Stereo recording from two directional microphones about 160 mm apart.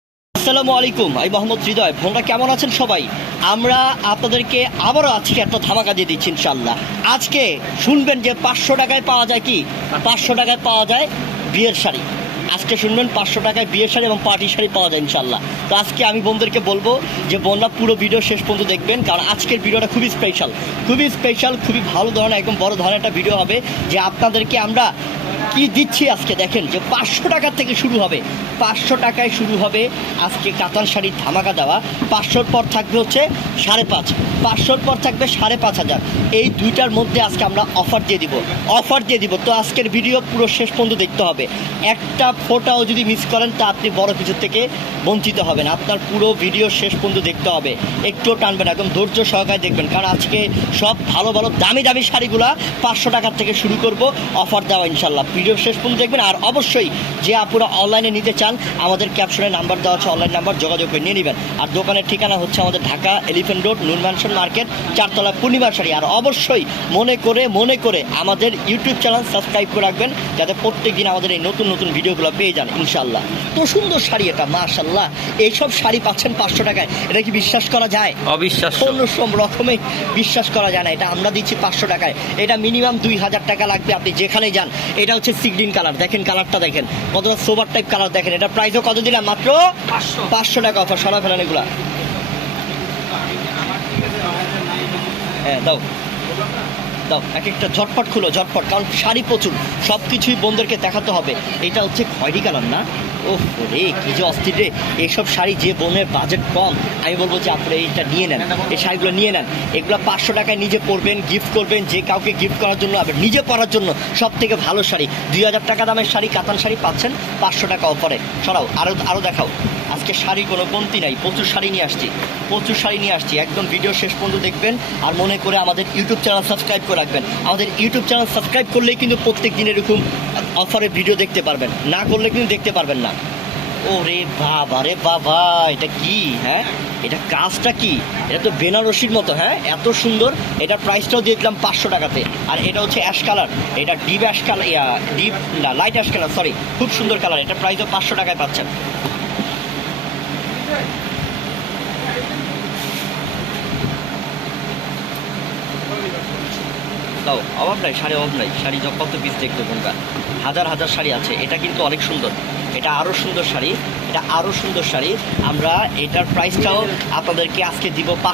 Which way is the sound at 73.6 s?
75° left (ahead or behind).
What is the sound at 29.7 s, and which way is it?
Speech, 60° left (ahead or behind).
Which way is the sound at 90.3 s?
70° left (ahead or behind).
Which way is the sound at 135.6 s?
45° left (ahead or behind).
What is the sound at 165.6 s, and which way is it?
Speech, 50° left (ahead or behind).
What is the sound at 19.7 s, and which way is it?
Speech, 45° left (ahead or behind).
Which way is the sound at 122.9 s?
50° left (ahead or behind).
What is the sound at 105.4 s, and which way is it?
Speech, 60° left (ahead or behind).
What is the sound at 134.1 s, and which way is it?
Speech, 65° left (ahead or behind).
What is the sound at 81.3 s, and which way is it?
A man's voice, 70° left (ahead or behind).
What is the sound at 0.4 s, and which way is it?
Speech, 55° left (ahead or behind).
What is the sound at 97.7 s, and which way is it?
Speech, 65° left (ahead or behind).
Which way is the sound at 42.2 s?
60° left (ahead or behind).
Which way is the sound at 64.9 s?
50° left (ahead or behind).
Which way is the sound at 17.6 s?
45° left (ahead or behind).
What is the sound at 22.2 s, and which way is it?
Speech, 60° left (ahead or behind).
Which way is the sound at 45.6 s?
55° left (ahead or behind).